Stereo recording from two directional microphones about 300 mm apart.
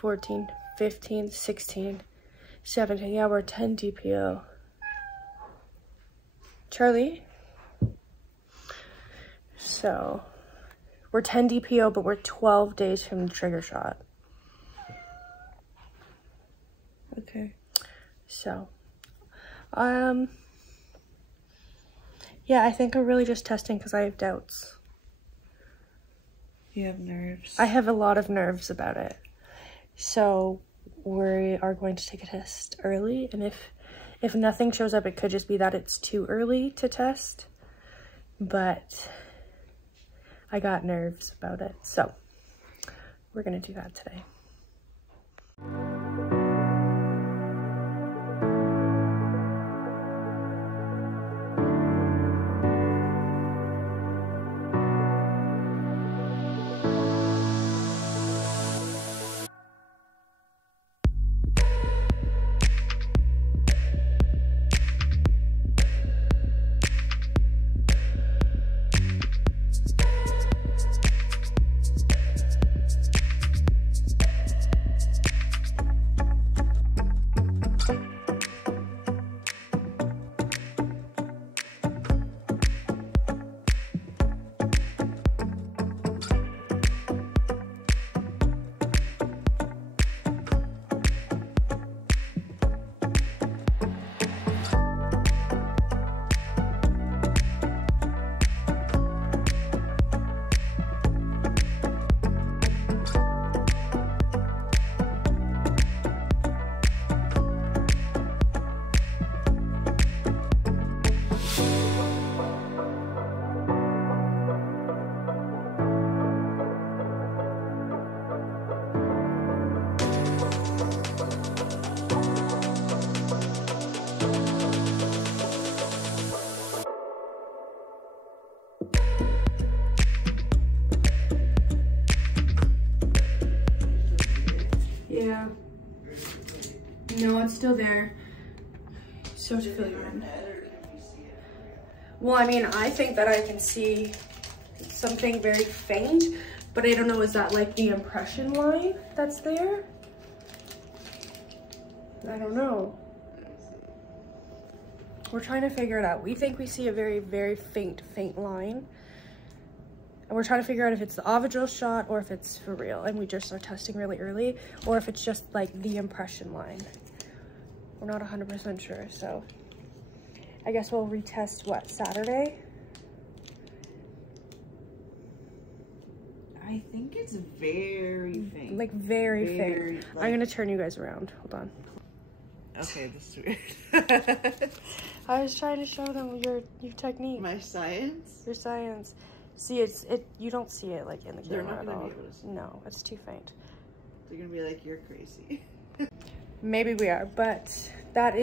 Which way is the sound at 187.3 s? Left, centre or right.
Right.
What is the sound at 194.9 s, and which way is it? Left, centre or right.
A woman's voice, centre.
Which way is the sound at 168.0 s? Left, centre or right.
Centre.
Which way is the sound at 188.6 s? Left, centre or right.
Centre.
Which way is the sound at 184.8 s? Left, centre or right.
Centre.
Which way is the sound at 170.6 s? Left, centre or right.
Centre.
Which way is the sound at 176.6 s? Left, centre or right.
Left.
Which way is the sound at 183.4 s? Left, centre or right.
Right.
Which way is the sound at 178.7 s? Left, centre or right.
Centre.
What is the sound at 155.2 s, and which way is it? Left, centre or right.
A woman's voice, centre.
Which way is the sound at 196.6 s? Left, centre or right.
Centre.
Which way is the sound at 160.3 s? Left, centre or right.
Centre.